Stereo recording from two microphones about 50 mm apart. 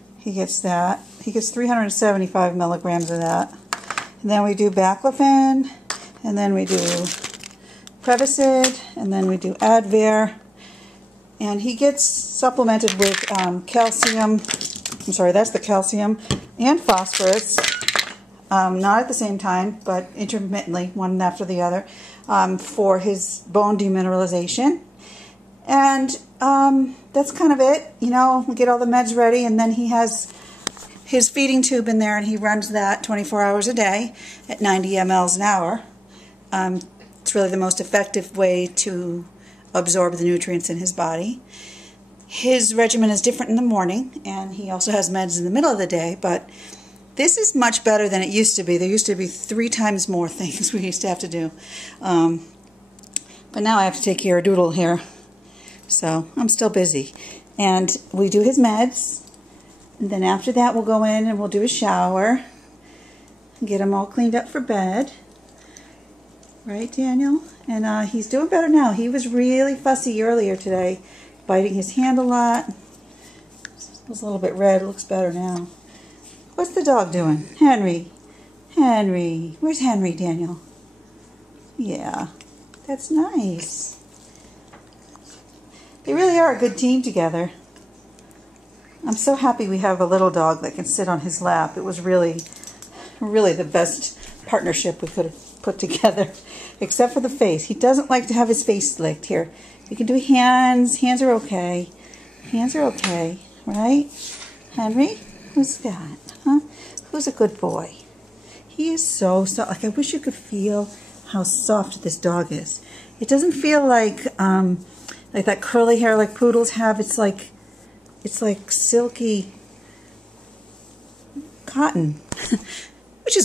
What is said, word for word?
He gets that. He gets three hundred seventy-five milligrams of that. And then we do baclofen, and then we do Prevacid, and then we do Advair. And he gets supplemented with um, calcium. I'm sorry, that's the calcium and phosphorus. Um, not at the same time, but intermittently, one after the other, um, for his bone demineralization. And um, that's kind of it. You know, we get all the meds ready, and then he has his feeding tube in there, and he runs that twenty-four hours a day at ninety milliliters an hour. Um, it's really the most effective way to absorb the nutrients in his body. His regimen is different in the morning, and he also has meds in the middle of the day, but this is much better than it used to be. There used to be three times more things we used to have to do. Um, but now I have to take care of Doodle here. So I'm still busy. And we do his meds. And then after that we'll go in and we'll do a shower. And get him all cleaned up for bed. Right, Daniel? And uh, he's doing better now. He was really fussy earlier today, biting his hand a lot. It was a little bit red. It looks better now. What's the dog doing? Henry. Henry. Where's Henry, Daniel? Yeah. That's nice. They really are a good team together. I'm so happy we have a little dog that can sit on his lap. It was really, really the best partnership we could have put together. Except for the face. He doesn't like to have his face licked. Here. You can do hands. Hands are okay. Hands are okay. Right? Henry? Who's that? Huh? Who's a good boy? He is so soft. Like, I wish you could feel how soft this dog is. It doesn't feel like um, like that curly hair like poodles have. It's like it's like silky cotton.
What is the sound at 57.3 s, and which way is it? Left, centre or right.
A woman's voice, left.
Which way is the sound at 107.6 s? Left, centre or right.
Centre.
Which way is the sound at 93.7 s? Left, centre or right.
Centre.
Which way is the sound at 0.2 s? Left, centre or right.
Centre.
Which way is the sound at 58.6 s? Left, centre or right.
Left.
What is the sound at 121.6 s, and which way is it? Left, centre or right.
Speech, centre.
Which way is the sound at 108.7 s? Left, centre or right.
Centre.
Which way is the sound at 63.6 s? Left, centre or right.
Centre.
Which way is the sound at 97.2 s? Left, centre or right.
Left.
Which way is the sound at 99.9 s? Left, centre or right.
Centre.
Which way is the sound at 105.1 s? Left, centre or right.
Left.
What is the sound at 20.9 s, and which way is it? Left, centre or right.
A woman's voice, centre.